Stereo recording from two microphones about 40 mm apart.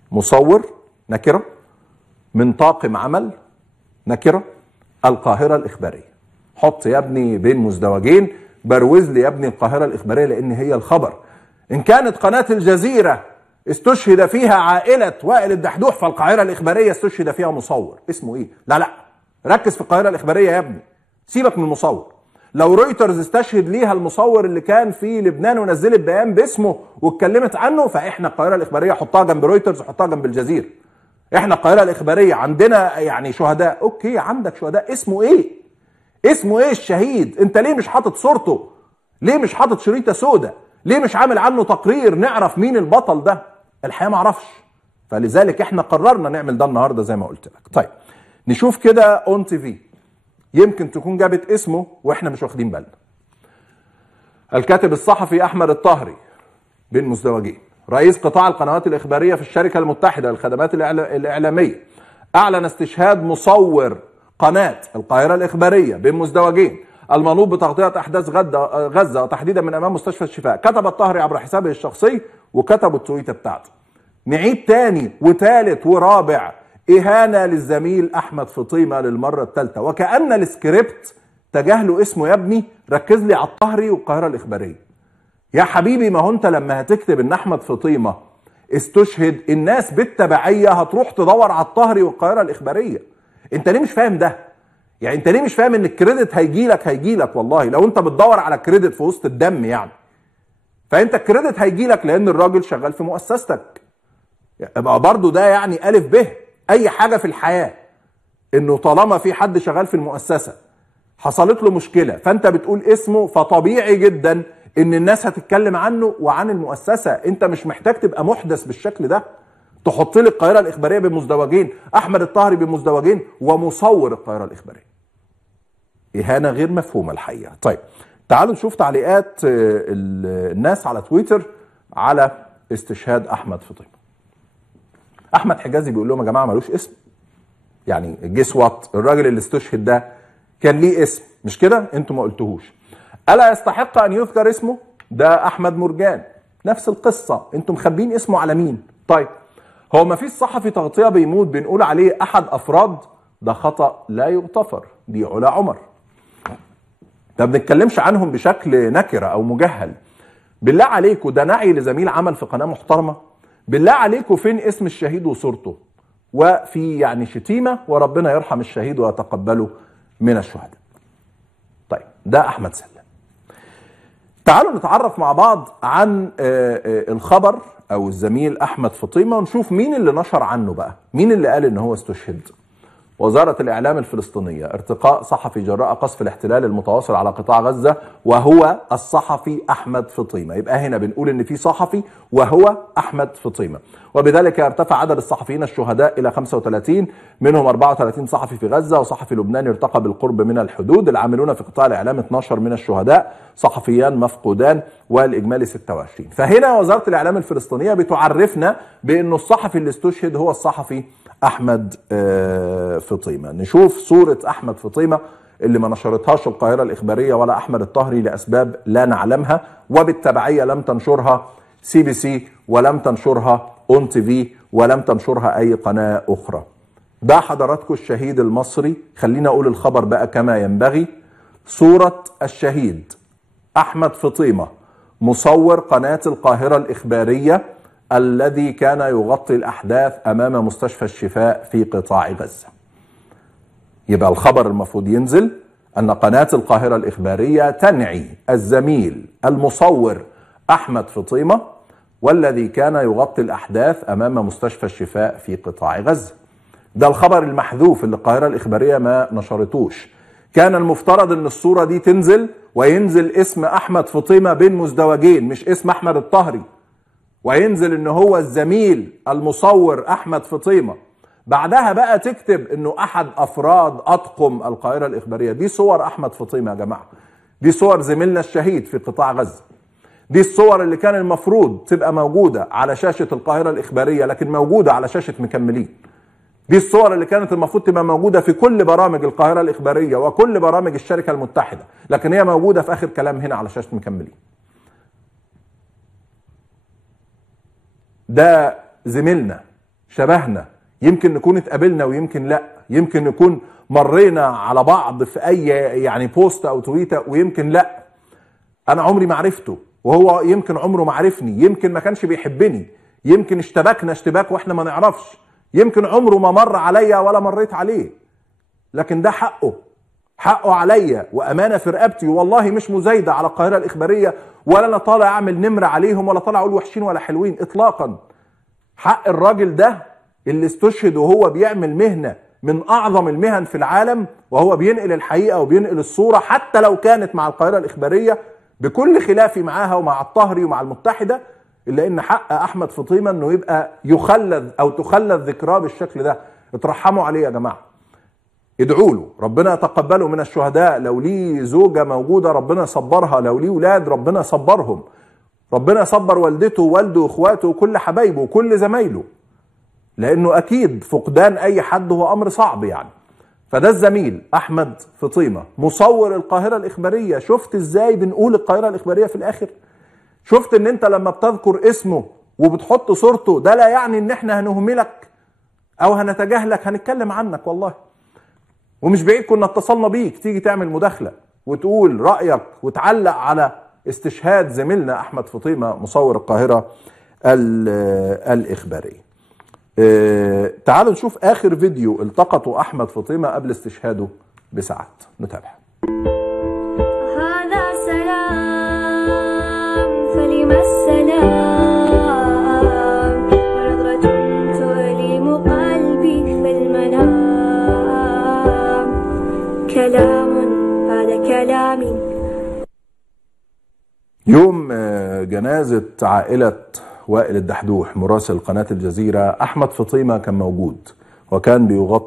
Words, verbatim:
مصور نكرة، من طاقم عمل نكرة، القاهرة الإخبارية. حط يا ابني بين مزدوجين، بروز لي يا ابني القاهرة الإخبارية لأن هي الخبر. إن كانت قناة الجزيرة استشهد فيها عائلة وائل الدحدوح، فالقاهرة الإخبارية استشهد فيها مصور اسمه إيه؟ لا لا، ركز في القاهرة الإخبارية يا ابني، سيبك من المصور. لو رويترز استشهد ليها المصور اللي كان في لبنان ونزلت بيان باسمه واتكلمت عنه، فإحنا القاهرة الإخبارية حطها جنب رويترز وحطها جنب الجزيرة. إحنا القاهرة الإخبارية عندنا يعني شهداء، أوكي عندك شهداء، اسمه إيه؟ اسمه إيه الشهيد؟ أنت ليه مش حاطط صورته؟ ليه مش حاطط شريطة سودة؟ ليه مش عامل عنه تقرير نعرف مين البطل ده؟ الحقيقة ما عرفش، فلذلك احنا قررنا نعمل ده النهارده زي ما قلت لك. طيب نشوف كده اون تي في، يمكن تكون جابت اسمه واحنا مش واخدين بالنا. الكاتب الصحفي احمد الطاهري بين مزدوجين، رئيس قطاع القنوات الاخباريه في الشركه المتحده للخدمات الاعلاميه، اعلن استشهاد مصور قناه القاهره الاخباريه بين مزدوجين المنوط بتغطيه احداث غزه وتحديدا من امام مستشفى الشفاء. كتب الطاهري عبر حسابه الشخصي وكتب التويته بتاعته. نعيد تاني وثالث ورابع، اهانه للزميل احمد فطيمه للمره الثالثه، وكأن السكريبت تجاهلوا اسمه. يا ابني ركز لي على الطاهري والقاهره الاخباريه يا حبيبي. ما هو انت لما هتكتب ان احمد فطيمه استشهد، الناس بالتبعيه هتروح تدور على الطاهري والقاهره الاخباريه. انت ليه مش فاهم ده؟ يعني انت ليه مش فاهم ان الكريدت هيجي لك هيجي لك والله لو انت بتدور على كريدت في وسط الدم يعني. فانت الكريدت هيجي لك لان الراجل شغال في مؤسستك. يبقى برضه ده يعني الف ب اي حاجه في الحياه، انه طالما في حد شغال في المؤسسه حصلت له مشكله فانت بتقول اسمه، فطبيعي جدا ان الناس هتتكلم عنه وعن المؤسسه. انت مش محتاج تبقى محدث بالشكل ده، تحط لي القاهره الاخباريه بمزدوجين، احمد الطاهري بمزدوجين، ومصور القاهره الاخباريه. اهانه غير مفهومه الحقيقه. طيب تعالوا نشوف تعليقات الناس على تويتر على استشهاد احمد فطيمه. احمد حجازي بيقول لهم يا جماعه ملوش اسم. يعني جيس وات، الراجل اللي استشهد ده كان ليه اسم مش كده؟ انتوا ما قلتوهوش. الا يستحق ان يذكر اسمه؟ ده احمد مرجان نفس القصه، انتوا مخبين اسمه على مين؟ طيب هو ما فيش صحفي تغطيه بيموت بنقول عليه احد افراد؟ ده خطا لا يغتفر، دي علا عمر. ما بنتكلمش عنهم بشكل نكره او مجهل. بالله عليكم ده نعي لزميل عمل في قناه محترمه؟ بالله عليكم فين اسم الشهيد وصورته؟ وفي يعني شتيمه، وربنا يرحم الشهيد ويتقبله من الشهداء. طيب ده احمد سلام. تعالوا نتعرف مع بعض عن الخبر او الزميل احمد فطيمه ونشوف مين اللي نشر عنه بقى، مين اللي قال ان هو استشهد. وزارة الإعلام الفلسطينية: ارتقاء صحفي جراء قصف الاحتلال المتواصل على قطاع غزة وهو الصحفي أحمد فطيمة. يبقى هنا بنقول إن في صحفي وهو أحمد فطيمة، وبذلك ارتفع عدد الصحفيين الشهداء إلى خمسة وثلاثين، منهم أربعة وثلاثين صحفي في غزة وصحفي لبناني ارتقى بالقرب من الحدود. العاملون في قطاع الإعلام اثني عشر من الشهداء، صحفيان مفقودان، والإجمالي ستة وعشرين. فهنا وزارة الإعلام الفلسطينية بتعرفنا بأنه الصحفي اللي استشهد هو الصحفي أحمد فطيمة. نشوف صورة أحمد فطيمة اللي ما نشرتهاش القاهرة الإخبارية ولا أحمد الطاهري لأسباب لا نعلمها، وبالتبعية لم تنشرها سي بي سي ولم تنشرها اون تي في ولم تنشرها أي قناة أخرى. ده حضراتكم الشهيد المصري. خلينا اقول الخبر بقى كما ينبغي. صورة الشهيد أحمد فطيمة مصور قناة القاهرة الإخبارية الذي كان يغطي الأحداث أمام مستشفى الشفاء في قطاع غزة. يبقى الخبر المفروض ينزل أن قناة القاهرة الإخبارية تنعي الزميل المصور أحمد فطيمة والذي كان يغطي الأحداث أمام مستشفى الشفاء في قطاع غزة. ده الخبر المحذوف اللي القاهرة الإخبارية ما نشرتوش. كان المفترض أن الصورة دي تنزل وينزل اسم أحمد فطيمة بين مزدوجين، مش اسم أحمد الطهري، وينزل أنه هو الزميل المصور أحمد فطيمة. بعدها بقى تكتب أنه أحد أفراد أطقم القاهرة الإخبارية. دي صور أحمد فطيمة يا جماعة، دي صور زميلنا الشهيد في قطاع غزة. دي الصور اللي كان المفروض تبقى موجودة على شاشة القاهرة الإخبارية لكن موجودة على شاشة مكملين. دي الصور اللي كانت المفروض تبقى موجودة في كل برامج القاهرة الإخبارية وكل برامج الشركة المتحدة، لكن هي موجودة في آخر كلام هنا على شاشة مكملين. ده زميلنا شبهنا، يمكن نكون اتقابلنا ويمكن لا، يمكن نكون مرينا على بعض في أي يعني بوست أو تويتة ويمكن لا. أنا عمري ما عرفته وهو يمكن عمره ما عرفني، يمكن ما كانش بيحبني، يمكن اشتبكنا اشتباك واحنا ما نعرفش، يمكن عمره ما مر عليا ولا مريت عليه، لكن ده حقه، حقه عليا وأمانة في رقبتي. والله مش مزايدة على القاهرة الإخبارية ولا أنا طالع أعمل نمرة عليهم ولا طالع أقول وحشين ولا حلوين إطلاقا. حق الراجل ده اللي استشهد وهو بيعمل مهنة من أعظم المهن في العالم وهو بينقل الحقيقة وبينقل الصورة حتى لو كانت مع القاهرة الإخبارية بكل خلافي معاها ومع الطهري ومع المتحدة، إلا إن حق أحمد فطيمة إنه يبقى يخلد أو تخلد ذكراه بالشكل ده. اترحموا عليه يا جماعة، ادعوا له ربنا يتقبله من الشهداء. لو ليه زوجة موجودة ربنا يصبرها، لو ليه ولاد ربنا يصبرهم، ربنا يصبر والدته ووالده واخواته وكل حبايبه وكل زمايله، لأنه أكيد فقدان أي حد هو أمر صعب يعني. فده الزميل أحمد فطيمة مصور القاهرة الإخبارية. شفت إزاي بنقول القاهرة الإخبارية في الآخر؟ شفت إن أنت لما بتذكر اسمه وبتحط صورته ده لا يعني إن إحنا هنهملك أو هنتجاهلك، هنتكلم عنك والله. ومش بعيد كنا اتصلنا بيك تيجي تعمل مداخلة وتقول رأيك وتعلق على استشهاد زميلنا أحمد فطيمة مصور القاهرة الإخبارية. اه تعالوا نشوف آخر فيديو التقطه أحمد فطيمة قبل استشهاده بساعات، نتابع. هذا سلام فلم السلام ونظرة تؤلم قلبي في المنام كلام بعد كلام. يوم جنازة عائلة وائل الدحدوح مراسل قناة الجزيرة، أحمد فطيمة كان موجود وكان بيغطي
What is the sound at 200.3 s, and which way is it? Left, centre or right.
A man's voice, left.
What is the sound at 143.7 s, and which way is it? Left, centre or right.
A man's voice, centre.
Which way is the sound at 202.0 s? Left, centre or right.
Centre.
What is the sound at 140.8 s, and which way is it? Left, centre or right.
A man's voice, centre.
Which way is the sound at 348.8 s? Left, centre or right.
Centre.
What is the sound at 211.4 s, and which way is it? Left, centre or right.
A man's voice, centre.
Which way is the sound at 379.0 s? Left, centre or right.
Centre.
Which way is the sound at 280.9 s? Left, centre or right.
Centre.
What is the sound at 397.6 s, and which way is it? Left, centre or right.
Music, centre.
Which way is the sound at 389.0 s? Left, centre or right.
Centre.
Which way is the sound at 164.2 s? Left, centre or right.
Centre.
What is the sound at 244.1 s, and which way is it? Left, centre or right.
A man's voice, centre.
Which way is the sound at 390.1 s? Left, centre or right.
Centre.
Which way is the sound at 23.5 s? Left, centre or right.
Centre.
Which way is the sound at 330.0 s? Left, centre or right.
Left.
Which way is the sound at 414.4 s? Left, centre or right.
Centre.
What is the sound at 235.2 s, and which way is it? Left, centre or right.
A man's voice, centre.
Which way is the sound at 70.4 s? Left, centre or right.
Centre.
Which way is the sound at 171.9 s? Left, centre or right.
Left.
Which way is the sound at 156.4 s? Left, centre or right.
Centre.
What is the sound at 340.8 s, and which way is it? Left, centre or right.
A man's voice, centre.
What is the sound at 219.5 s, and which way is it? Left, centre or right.
A man's voice, centre.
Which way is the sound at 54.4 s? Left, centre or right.
Centre.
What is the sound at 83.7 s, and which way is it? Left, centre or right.
A man's voice, centre.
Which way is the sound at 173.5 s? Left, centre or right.
Centre.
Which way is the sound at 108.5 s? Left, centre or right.
Centre.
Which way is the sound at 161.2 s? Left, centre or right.
Centre.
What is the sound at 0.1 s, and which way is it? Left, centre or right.
A man's voice, centre.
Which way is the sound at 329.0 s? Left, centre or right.
Centre.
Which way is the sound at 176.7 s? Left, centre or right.
Centre.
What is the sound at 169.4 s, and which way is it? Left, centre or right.
A man's voice, centre.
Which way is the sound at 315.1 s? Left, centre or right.
Centre.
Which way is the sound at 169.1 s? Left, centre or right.
Centre.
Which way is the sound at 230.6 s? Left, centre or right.
Centre.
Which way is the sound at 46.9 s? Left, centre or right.
Centre.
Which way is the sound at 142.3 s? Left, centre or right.
Centre.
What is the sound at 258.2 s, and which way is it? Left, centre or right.
A man's voice, centre.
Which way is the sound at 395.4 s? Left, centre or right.
Centre.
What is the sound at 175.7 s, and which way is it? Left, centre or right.
Speech, centre.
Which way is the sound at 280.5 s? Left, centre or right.
Centre.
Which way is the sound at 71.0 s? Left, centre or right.
Centre.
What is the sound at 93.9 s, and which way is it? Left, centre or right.
A man's voice, centre.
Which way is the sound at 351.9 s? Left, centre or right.
Centre.